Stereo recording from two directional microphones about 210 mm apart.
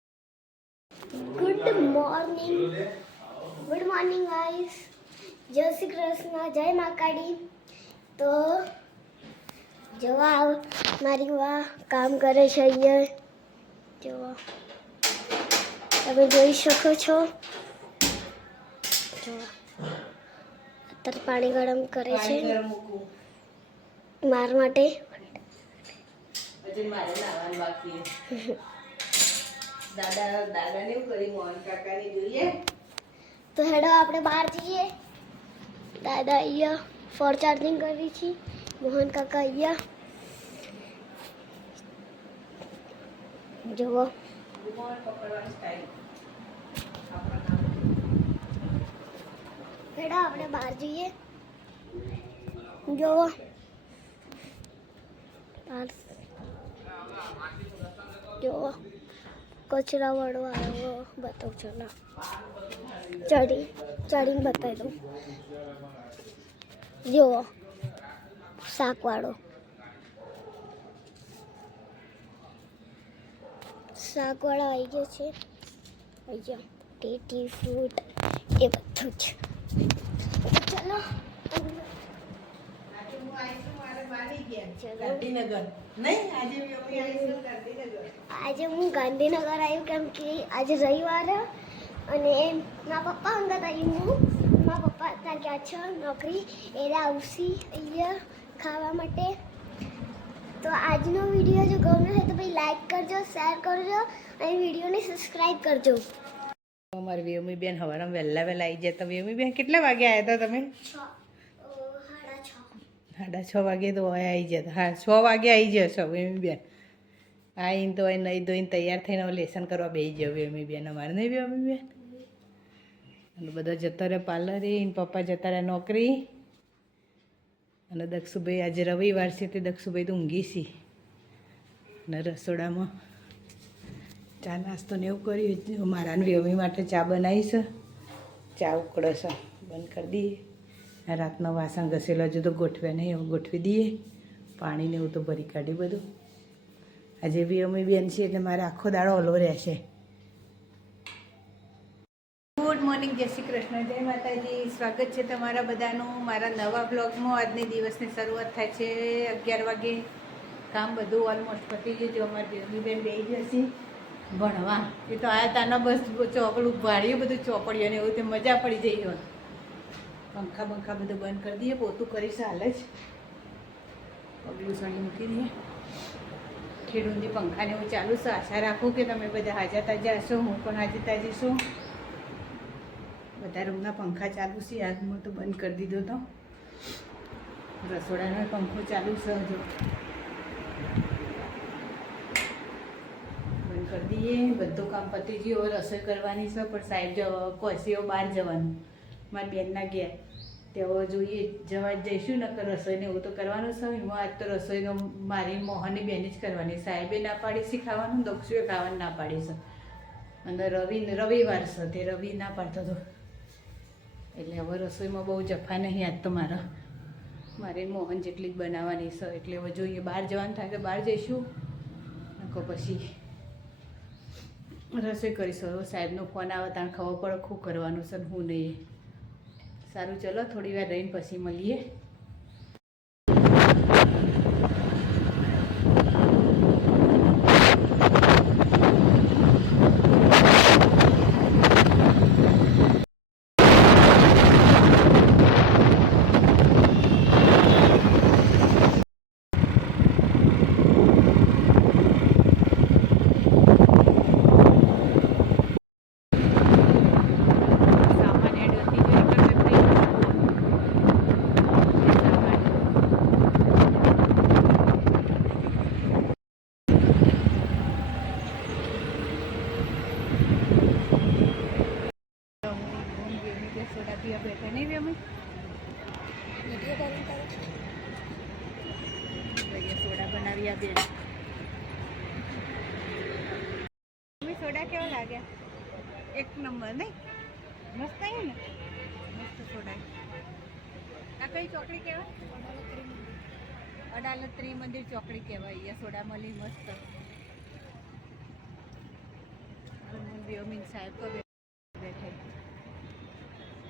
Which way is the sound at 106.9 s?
Centre (ahead or behind).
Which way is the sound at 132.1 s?
Centre (ahead or behind).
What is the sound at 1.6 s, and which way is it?
A woman's voice, 10° left (ahead or behind).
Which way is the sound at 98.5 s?
15° left (ahead or behind).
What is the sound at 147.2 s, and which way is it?
Speech, 10° right (ahead or behind).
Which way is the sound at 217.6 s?
Centre (ahead or behind).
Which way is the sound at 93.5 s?
10° right (ahead or behind).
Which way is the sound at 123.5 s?
Centre (ahead or behind).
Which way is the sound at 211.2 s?
Centre (ahead or behind).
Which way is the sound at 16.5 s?
Centre (ahead or behind).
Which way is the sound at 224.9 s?
Centre (ahead or behind).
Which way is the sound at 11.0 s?
15° right (ahead or behind).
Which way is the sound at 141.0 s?
10° right (ahead or behind).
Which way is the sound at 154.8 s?
Centre (ahead or behind).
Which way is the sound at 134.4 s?
Centre (ahead or behind).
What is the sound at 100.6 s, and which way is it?
Speech, 5° right (ahead or behind).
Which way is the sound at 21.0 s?
Centre (ahead or behind).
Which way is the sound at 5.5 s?
Centre (ahead or behind).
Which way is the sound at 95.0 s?
5° left (ahead or behind).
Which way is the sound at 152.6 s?
Centre (ahead or behind).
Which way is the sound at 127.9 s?
Centre (ahead or behind).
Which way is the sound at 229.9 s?
Centre (ahead or behind).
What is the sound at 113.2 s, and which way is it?
Speech, centre (ahead or behind).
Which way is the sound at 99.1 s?
Centre (ahead or behind).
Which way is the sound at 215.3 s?
5° right (ahead or behind).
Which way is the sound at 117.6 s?
Centre (ahead or behind).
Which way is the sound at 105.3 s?
20° left (ahead or behind).